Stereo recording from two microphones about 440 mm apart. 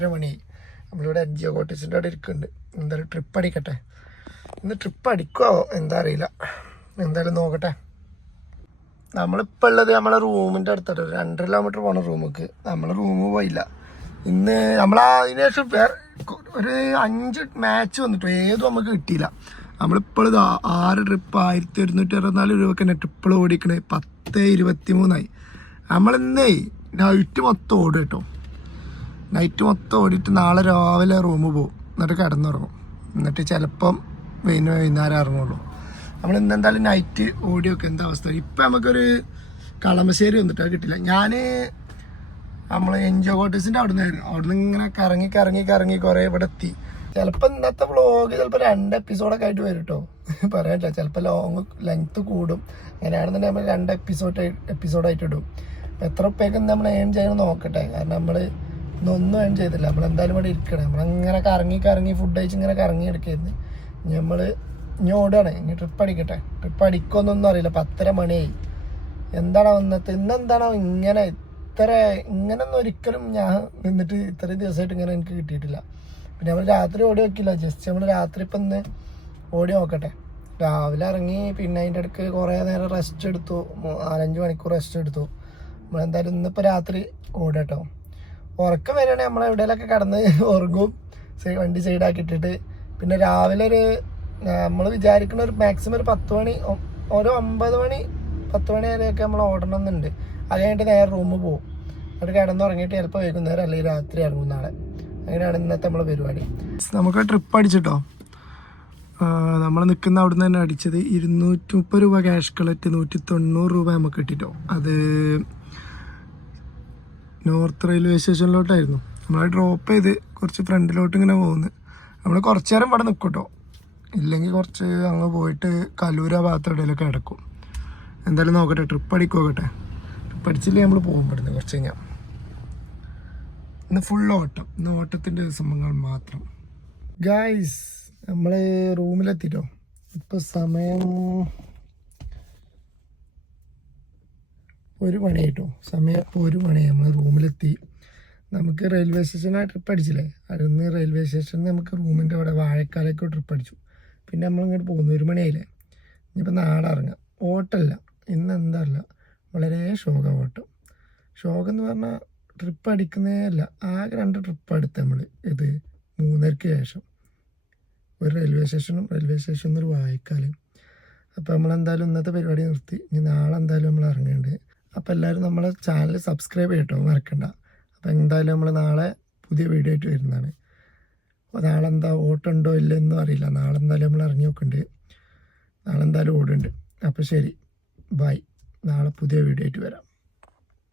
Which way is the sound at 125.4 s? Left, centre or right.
Centre.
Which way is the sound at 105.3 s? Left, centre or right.
Centre.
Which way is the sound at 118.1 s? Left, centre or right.
Left.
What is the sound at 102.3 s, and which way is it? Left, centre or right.
Speech, centre.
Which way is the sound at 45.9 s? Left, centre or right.
Centre.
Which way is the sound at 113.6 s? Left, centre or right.
Left.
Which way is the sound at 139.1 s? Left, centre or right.
Centre.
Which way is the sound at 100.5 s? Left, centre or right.
Centre.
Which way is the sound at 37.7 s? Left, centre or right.
Left.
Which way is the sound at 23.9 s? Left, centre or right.
Centre.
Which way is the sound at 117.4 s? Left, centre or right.
Centre.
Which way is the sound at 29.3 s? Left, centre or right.
Centre.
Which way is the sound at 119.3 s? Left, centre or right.
Centre.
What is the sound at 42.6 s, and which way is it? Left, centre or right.
A man's voice, centre.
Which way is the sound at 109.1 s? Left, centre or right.
Centre.